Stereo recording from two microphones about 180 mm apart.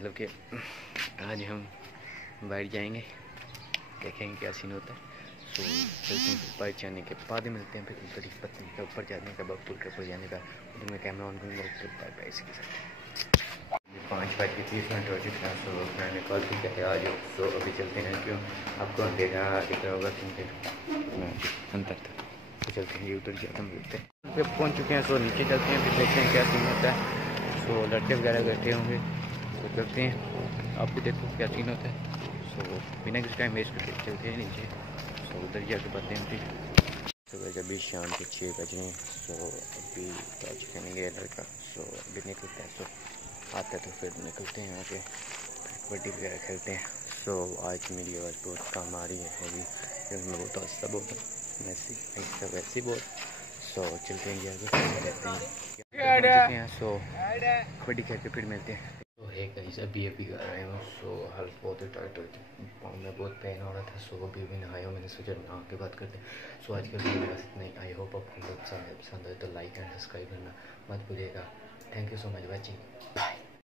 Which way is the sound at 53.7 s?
15° left (ahead or behind).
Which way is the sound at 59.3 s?
25° left (ahead or behind).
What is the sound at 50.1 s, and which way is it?
Insect, 15° left (ahead or behind).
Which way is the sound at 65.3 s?
20° left (ahead or behind).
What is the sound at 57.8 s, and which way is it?
Speech, 15° left (ahead or behind).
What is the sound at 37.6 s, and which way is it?
Cricket, 20° left (ahead or behind).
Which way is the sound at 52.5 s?
20° left (ahead or behind).